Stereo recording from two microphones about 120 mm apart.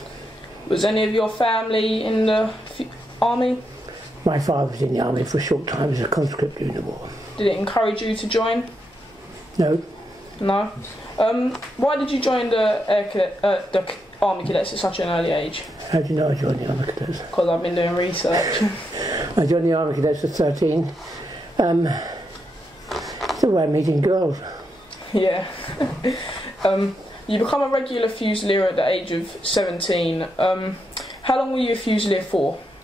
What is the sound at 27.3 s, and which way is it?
Speech, 45° left (ahead or behind).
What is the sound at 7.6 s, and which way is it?
Speech, 45° left (ahead or behind).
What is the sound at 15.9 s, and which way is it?
Speech, 30° right (ahead or behind).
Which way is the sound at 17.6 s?
50° left (ahead or behind).